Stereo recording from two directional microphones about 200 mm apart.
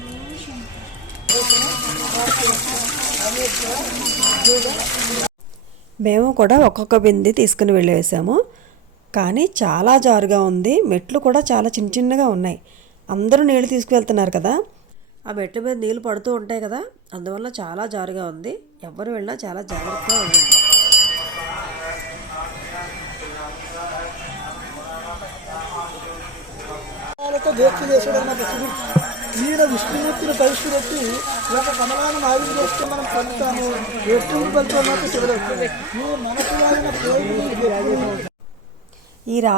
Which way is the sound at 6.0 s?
45° right (ahead or behind).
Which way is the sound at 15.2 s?
25° right (ahead or behind).